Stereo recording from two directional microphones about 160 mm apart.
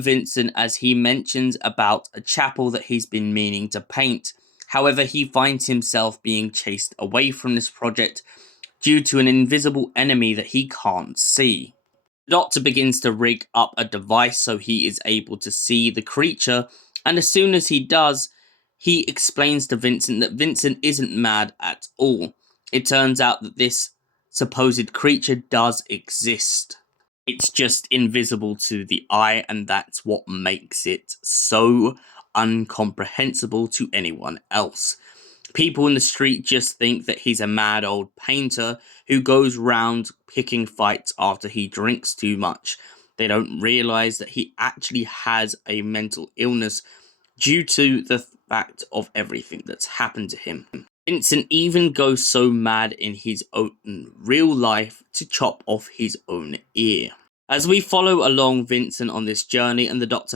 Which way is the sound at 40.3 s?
15° left (ahead or behind).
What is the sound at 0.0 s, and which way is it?
Speech, 15° left (ahead or behind).